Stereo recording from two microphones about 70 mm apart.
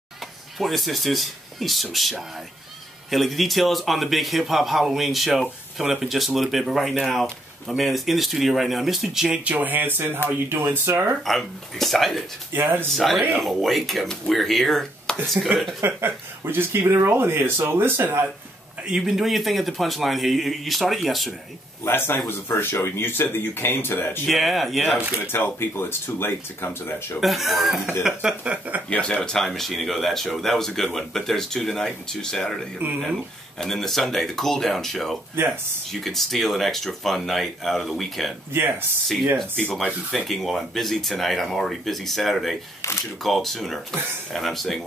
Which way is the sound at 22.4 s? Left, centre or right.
Left.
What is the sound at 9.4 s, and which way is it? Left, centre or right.
Speech, right.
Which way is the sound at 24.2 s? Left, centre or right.
Centre.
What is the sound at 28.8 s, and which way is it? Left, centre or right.
Speech, centre.